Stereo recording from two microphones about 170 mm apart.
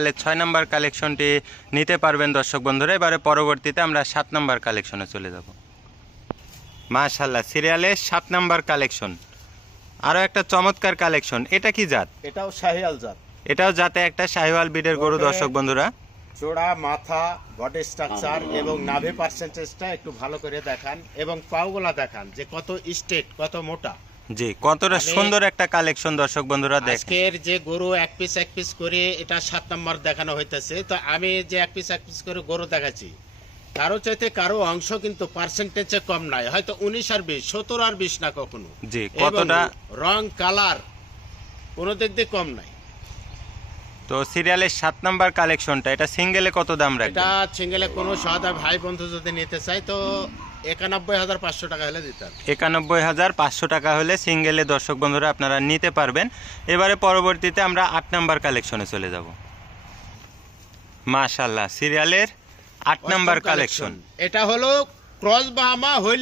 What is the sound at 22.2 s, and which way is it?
A man's voice, 5° left (ahead or behind).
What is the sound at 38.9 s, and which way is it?
A man's voice, 5° left (ahead or behind).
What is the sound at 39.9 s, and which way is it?
Speech, 25° left (ahead or behind).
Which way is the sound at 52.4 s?
Centre (ahead or behind).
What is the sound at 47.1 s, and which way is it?
A man's voice, 30° left (ahead or behind).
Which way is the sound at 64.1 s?
30° left (ahead or behind).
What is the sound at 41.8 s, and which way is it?
A man's voice, 35° left (ahead or behind).